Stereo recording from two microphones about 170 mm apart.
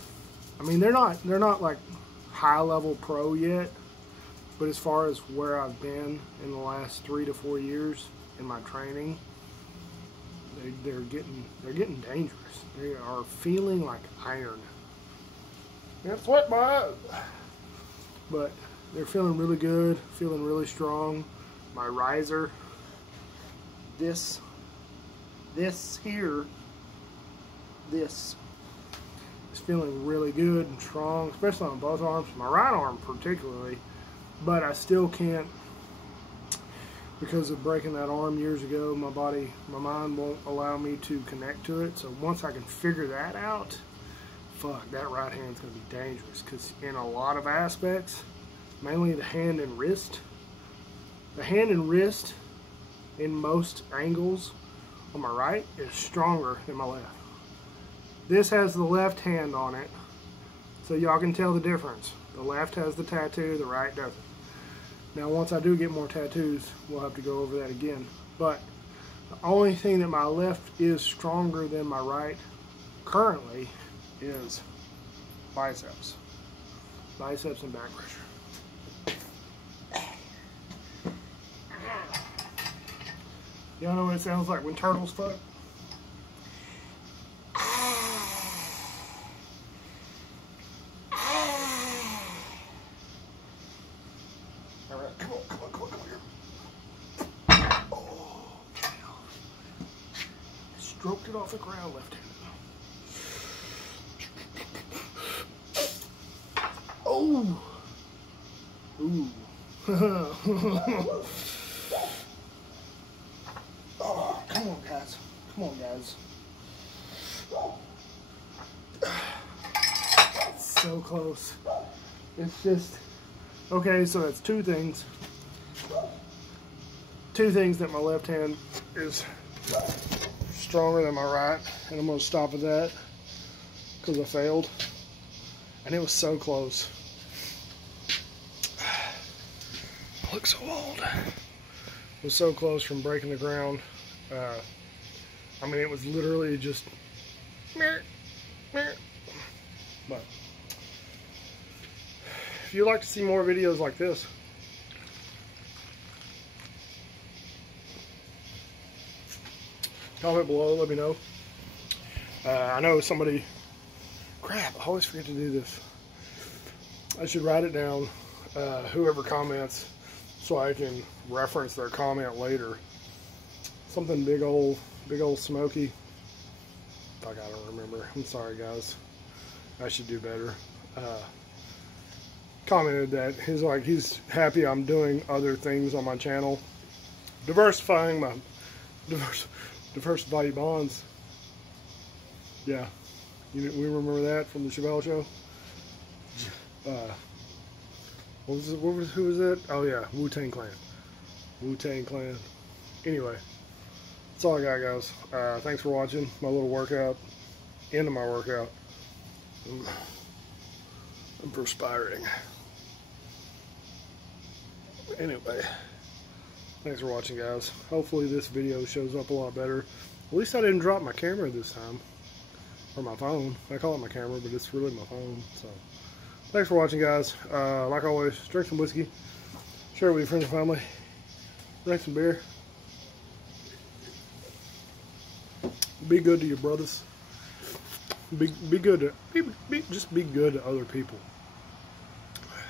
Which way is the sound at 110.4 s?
Centre (ahead or behind).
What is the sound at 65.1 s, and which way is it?
Speech, 5° left (ahead or behind).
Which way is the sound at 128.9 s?
5° right (ahead or behind).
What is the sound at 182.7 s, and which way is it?
Speech, 15° left (ahead or behind).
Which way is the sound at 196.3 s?
15° left (ahead or behind).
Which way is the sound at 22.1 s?
10° left (ahead or behind).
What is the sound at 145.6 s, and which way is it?
A child's voice, 10° left (ahead or behind).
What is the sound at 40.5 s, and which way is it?
Speech, 5° left (ahead or behind).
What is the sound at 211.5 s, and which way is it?
Speech, 30° left (ahead or behind).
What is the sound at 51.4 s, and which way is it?
Speech, 5° left (ahead or behind).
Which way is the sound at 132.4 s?
10° left (ahead or behind).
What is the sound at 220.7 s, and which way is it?
Speech, 15° left (ahead or behind).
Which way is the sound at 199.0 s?
10° left (ahead or behind).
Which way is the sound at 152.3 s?
10° left (ahead or behind).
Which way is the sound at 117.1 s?
Centre (ahead or behind).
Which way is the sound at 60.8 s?
5° left (ahead or behind).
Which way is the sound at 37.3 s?
10° left (ahead or behind).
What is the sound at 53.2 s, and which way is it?
Speech, 5° left (ahead or behind).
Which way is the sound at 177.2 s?
15° left (ahead or behind).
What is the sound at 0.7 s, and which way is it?
Speech, 5° left (ahead or behind).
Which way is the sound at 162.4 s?
5° left (ahead or behind).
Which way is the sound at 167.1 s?
15° left (ahead or behind).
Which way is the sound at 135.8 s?
15° left (ahead or behind).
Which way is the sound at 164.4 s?
15° left (ahead or behind).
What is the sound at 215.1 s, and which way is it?
Speech, 25° left (ahead or behind).